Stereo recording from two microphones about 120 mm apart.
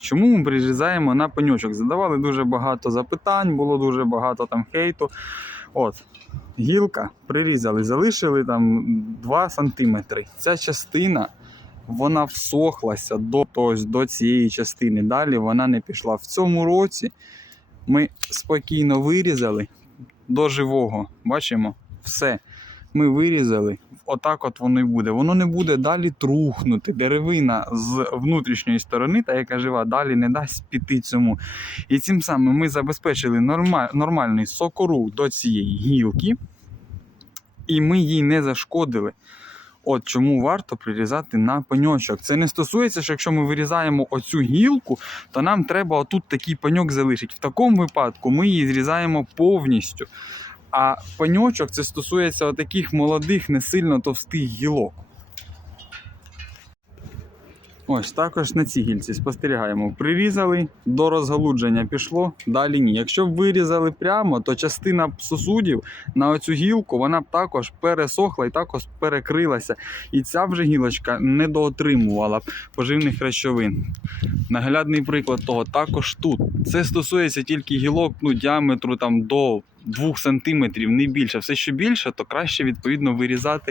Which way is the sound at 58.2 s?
25° right (ahead or behind).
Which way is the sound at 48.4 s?
5° right (ahead or behind).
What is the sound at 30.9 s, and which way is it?
Speech, 30° right (ahead or behind).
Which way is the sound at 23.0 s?
40° right (ahead or behind).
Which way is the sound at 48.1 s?
25° right (ahead or behind).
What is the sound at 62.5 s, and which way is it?
Speech, 40° right (ahead or behind).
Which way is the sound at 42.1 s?
35° right (ahead or behind).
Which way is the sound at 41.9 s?
20° right (ahead or behind).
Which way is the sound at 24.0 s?
10° right (ahead or behind).